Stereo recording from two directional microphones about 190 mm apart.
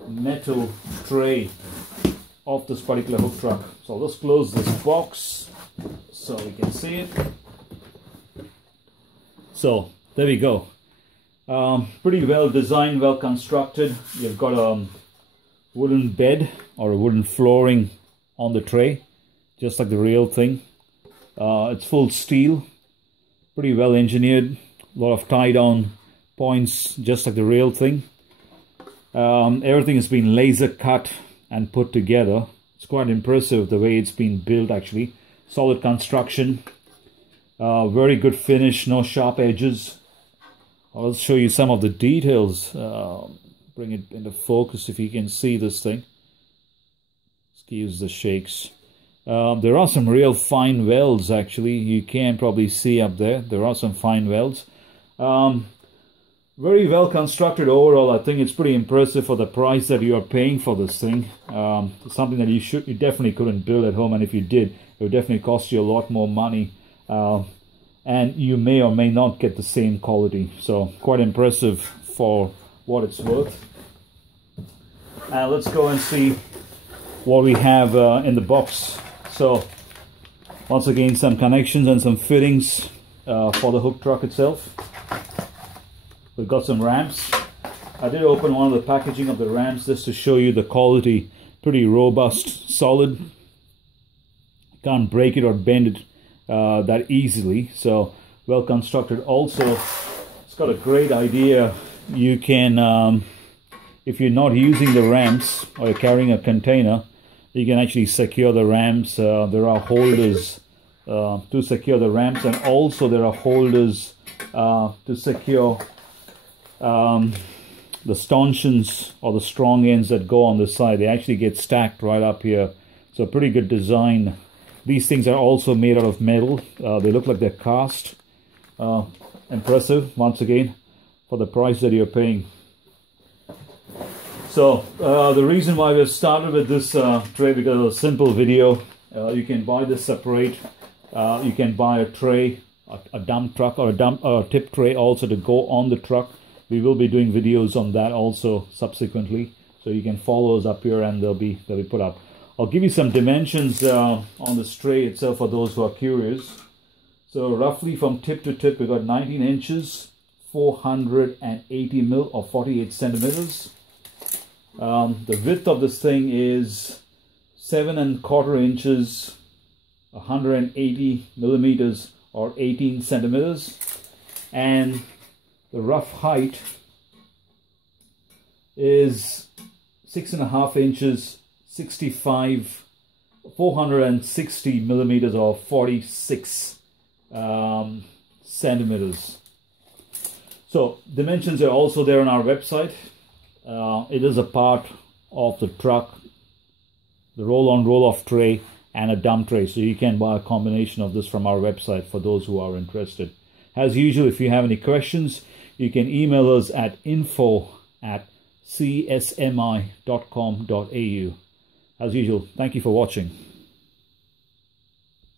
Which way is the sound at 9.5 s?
40° right (ahead or behind).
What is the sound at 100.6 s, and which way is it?
Speech, 35° right (ahead or behind).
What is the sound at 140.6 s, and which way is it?
Speech, 25° right (ahead or behind).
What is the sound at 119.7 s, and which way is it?
Speech, 35° right (ahead or behind).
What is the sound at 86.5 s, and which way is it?
Speech, 30° right (ahead or behind).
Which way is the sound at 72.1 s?
35° right (ahead or behind).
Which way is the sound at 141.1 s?
35° right (ahead or behind).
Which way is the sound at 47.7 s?
35° right (ahead or behind).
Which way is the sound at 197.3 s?
40° right (ahead or behind).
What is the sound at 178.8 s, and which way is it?
Speech, 45° right (ahead or behind).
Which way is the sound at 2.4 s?
35° right (ahead or behind).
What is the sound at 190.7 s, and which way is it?
Speech, 40° right (ahead or behind).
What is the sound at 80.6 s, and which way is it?
Speech, 35° right (ahead or behind).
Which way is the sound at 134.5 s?
25° right (ahead or behind).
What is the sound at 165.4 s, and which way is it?
Speech, 30° right (ahead or behind).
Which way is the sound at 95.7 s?
45° right (ahead or behind).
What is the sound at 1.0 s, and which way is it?
Speech, 30° right (ahead or behind).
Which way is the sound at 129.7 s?
40° right (ahead or behind).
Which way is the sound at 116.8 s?
40° right (ahead or behind).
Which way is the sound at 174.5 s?
45° right (ahead or behind).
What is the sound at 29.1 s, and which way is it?
Speech, 40° right (ahead or behind).